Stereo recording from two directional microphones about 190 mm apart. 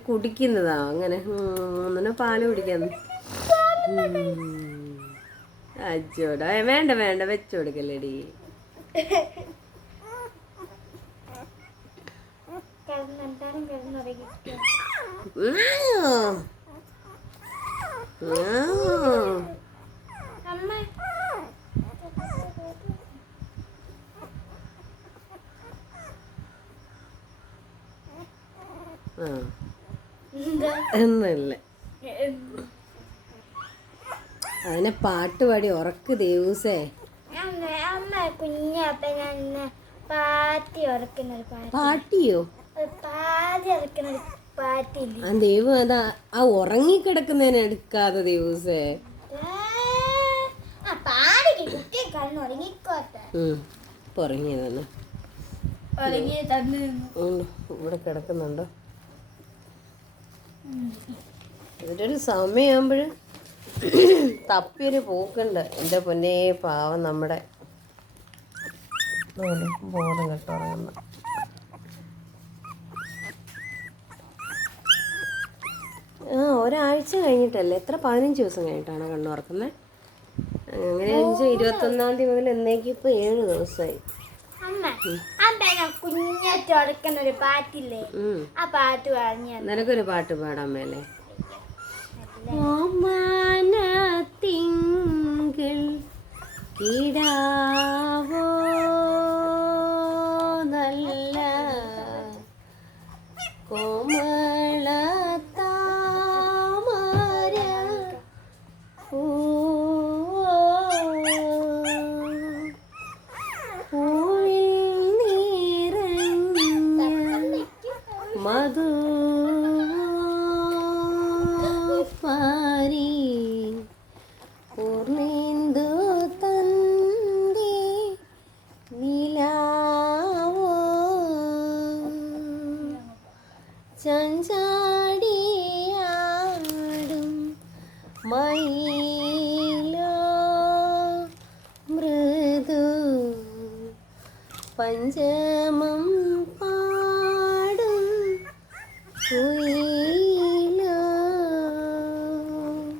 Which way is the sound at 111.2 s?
20° left (ahead or behind).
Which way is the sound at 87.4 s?
10° right (ahead or behind).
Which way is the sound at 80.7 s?
10° left (ahead or behind).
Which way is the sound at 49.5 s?
20° right (ahead or behind).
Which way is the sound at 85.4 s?
10° right (ahead or behind).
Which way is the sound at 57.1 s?
30° left (ahead or behind).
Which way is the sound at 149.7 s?
20° left (ahead or behind).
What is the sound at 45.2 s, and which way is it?
A woman's voice, 20° left (ahead or behind).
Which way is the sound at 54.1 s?
30° left (ahead or behind).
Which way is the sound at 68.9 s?
10° left (ahead or behind).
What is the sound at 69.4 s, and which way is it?
Speech, 10° right (ahead or behind).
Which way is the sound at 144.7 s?
15° left (ahead or behind).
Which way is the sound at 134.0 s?
20° left (ahead or behind).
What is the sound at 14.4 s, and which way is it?
Speech, 10° left (ahead or behind).